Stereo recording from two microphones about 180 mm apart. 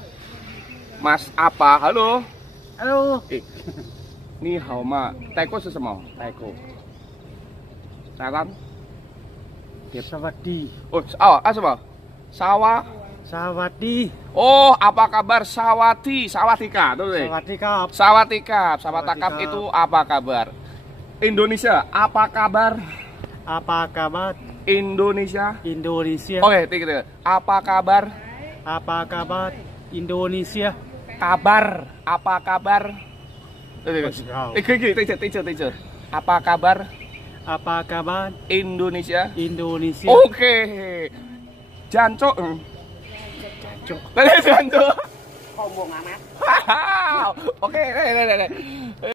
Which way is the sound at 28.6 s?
10° left (ahead or behind).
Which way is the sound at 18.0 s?
Centre (ahead or behind).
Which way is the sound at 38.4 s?
5° right (ahead or behind).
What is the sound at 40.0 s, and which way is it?
Speech, 5° right (ahead or behind).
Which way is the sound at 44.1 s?
10° right (ahead or behind).